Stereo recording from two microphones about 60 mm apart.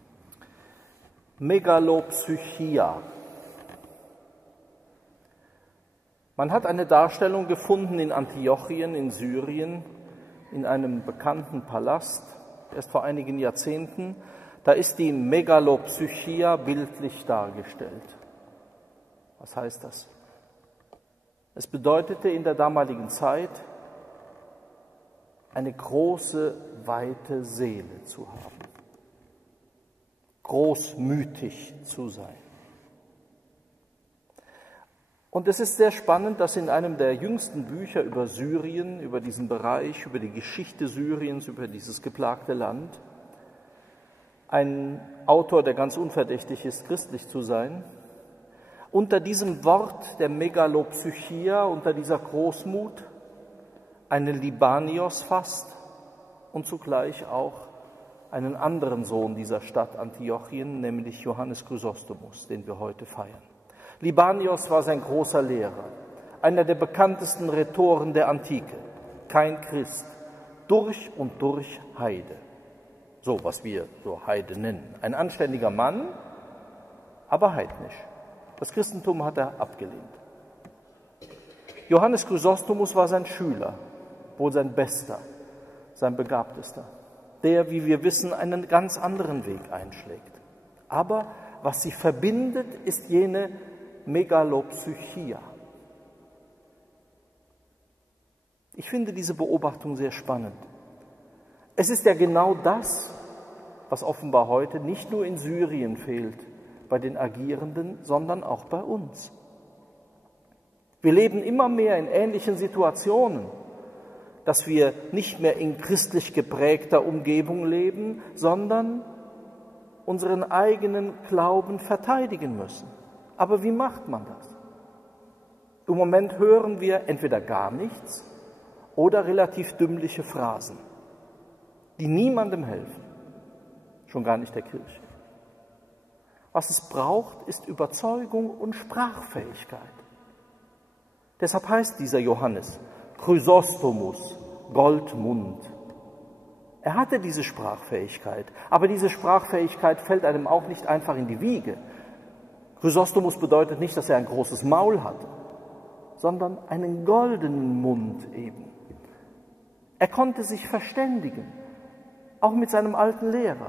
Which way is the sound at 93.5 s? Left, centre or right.
Right.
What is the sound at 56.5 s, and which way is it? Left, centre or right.
A man's voice, right.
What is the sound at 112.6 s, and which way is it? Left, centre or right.
Speech, right.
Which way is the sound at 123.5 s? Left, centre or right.
Right.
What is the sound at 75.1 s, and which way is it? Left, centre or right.
A man's voice, right.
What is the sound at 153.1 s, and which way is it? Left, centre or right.
A man's voice, right.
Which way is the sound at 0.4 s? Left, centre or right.
Right.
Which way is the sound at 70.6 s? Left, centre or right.
Right.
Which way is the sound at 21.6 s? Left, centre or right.
Right.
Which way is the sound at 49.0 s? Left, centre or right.
Right.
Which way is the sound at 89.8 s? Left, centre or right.
Right.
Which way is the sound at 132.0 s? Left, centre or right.
Right.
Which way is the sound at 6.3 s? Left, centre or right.
Right.